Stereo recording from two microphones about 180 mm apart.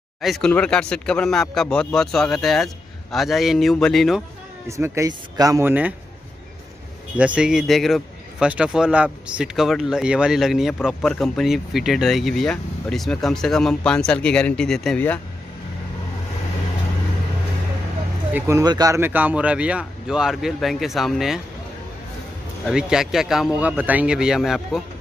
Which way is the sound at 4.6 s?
15° right (ahead or behind).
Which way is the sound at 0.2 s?
Centre (ahead or behind).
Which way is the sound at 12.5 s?
Centre (ahead or behind).